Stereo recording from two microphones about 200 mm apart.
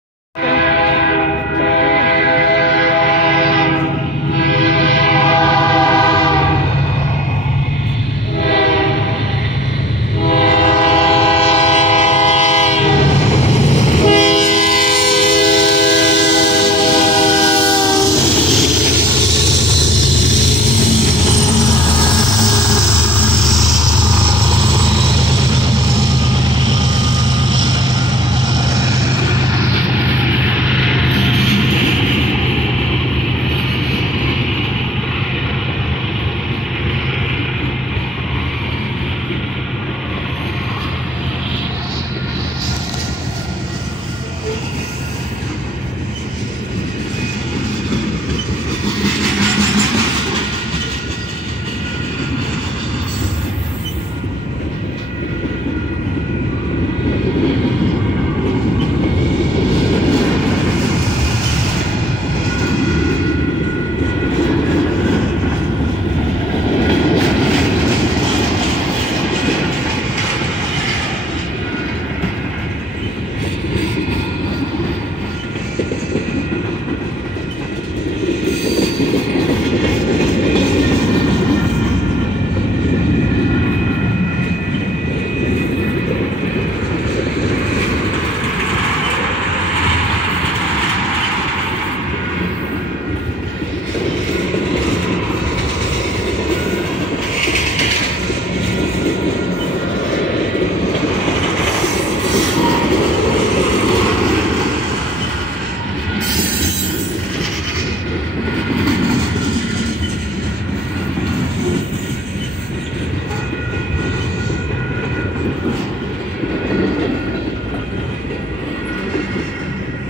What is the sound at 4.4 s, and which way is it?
Music, 70° left (ahead or behind).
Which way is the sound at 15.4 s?
65° left (ahead or behind).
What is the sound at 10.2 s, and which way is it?
Train, 45° left (ahead or behind).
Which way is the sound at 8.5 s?
60° left (ahead or behind).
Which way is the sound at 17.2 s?
30° left (ahead or behind).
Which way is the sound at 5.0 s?
35° left (ahead or behind).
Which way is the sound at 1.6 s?
55° left (ahead or behind).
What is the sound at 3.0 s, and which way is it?
Music, 45° left (ahead or behind).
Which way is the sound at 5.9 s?
20° left (ahead or behind).